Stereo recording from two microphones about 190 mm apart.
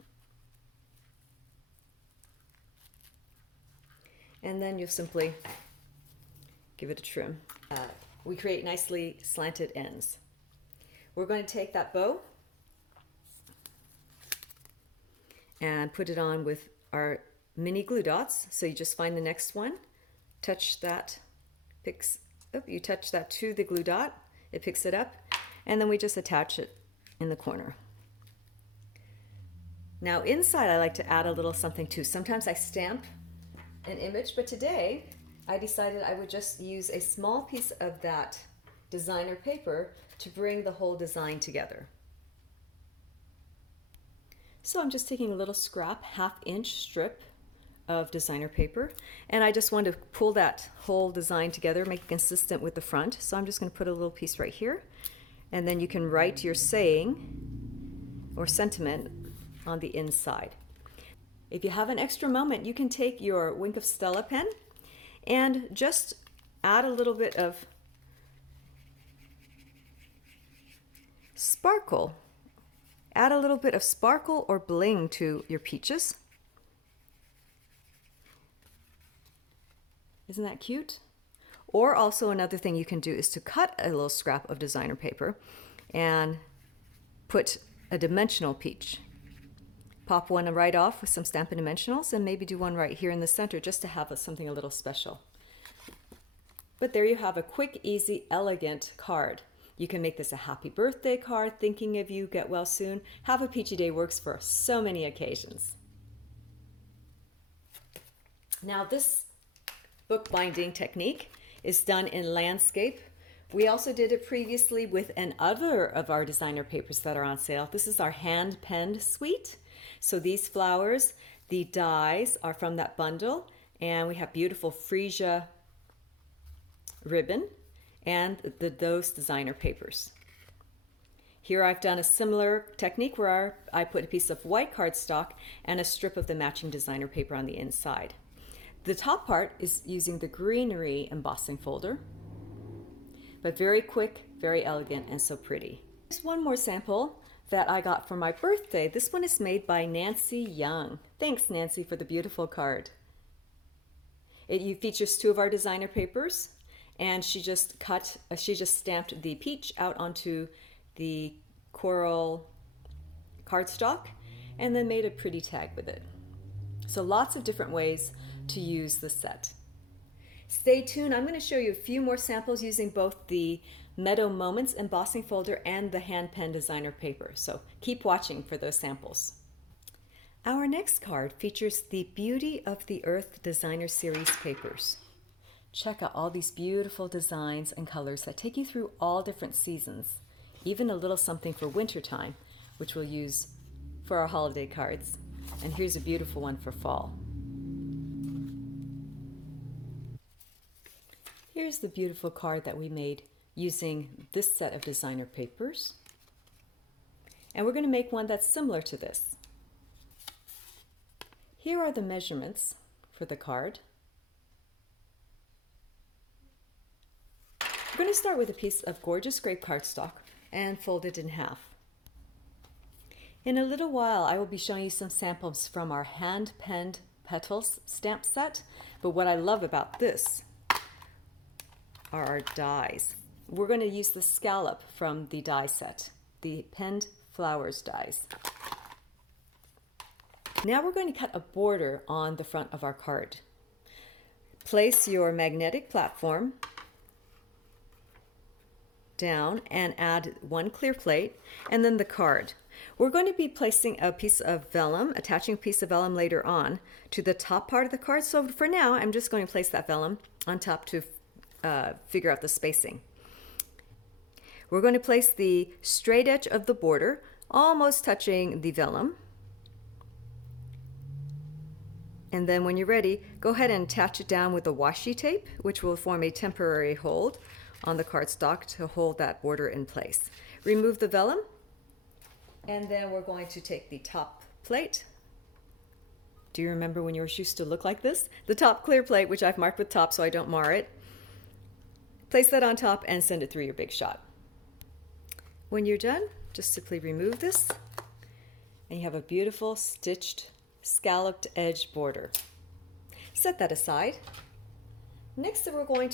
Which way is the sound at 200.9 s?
30° left (ahead or behind).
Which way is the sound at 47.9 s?
30° left (ahead or behind).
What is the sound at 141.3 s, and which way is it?
Speech, 25° left (ahead or behind).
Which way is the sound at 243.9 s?
30° left (ahead or behind).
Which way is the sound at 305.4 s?
60° left (ahead or behind).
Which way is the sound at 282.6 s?
50° left (ahead or behind).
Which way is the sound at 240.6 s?
40° left (ahead or behind).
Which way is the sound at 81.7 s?
40° left (ahead or behind).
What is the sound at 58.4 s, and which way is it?
Speech, 35° left (ahead or behind).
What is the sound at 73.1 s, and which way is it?
A woman's voice, 40° left (ahead or behind).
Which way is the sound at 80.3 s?
25° left (ahead or behind).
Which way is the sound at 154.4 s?
25° left (ahead or behind).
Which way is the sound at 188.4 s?
25° left (ahead or behind).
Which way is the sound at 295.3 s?
45° left (ahead or behind).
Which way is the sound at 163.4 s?
30° left (ahead or behind).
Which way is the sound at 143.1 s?
25° left (ahead or behind).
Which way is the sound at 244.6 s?
40° left (ahead or behind).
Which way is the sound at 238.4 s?
5° right (ahead or behind).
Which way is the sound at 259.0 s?
45° left (ahead or behind).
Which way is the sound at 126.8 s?
35° left (ahead or behind).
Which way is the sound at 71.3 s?
45° left (ahead or behind).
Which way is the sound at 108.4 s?
60° left (ahead or behind).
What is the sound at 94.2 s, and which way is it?
Speech, 30° left (ahead or behind).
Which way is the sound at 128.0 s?
35° left (ahead or behind).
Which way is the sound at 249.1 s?
40° left (ahead or behind).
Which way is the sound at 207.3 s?
35° left (ahead or behind).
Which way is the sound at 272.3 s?
50° left (ahead or behind).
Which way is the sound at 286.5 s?
40° left (ahead or behind).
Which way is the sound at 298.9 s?
35° left (ahead or behind).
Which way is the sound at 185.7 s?
25° left (ahead or behind).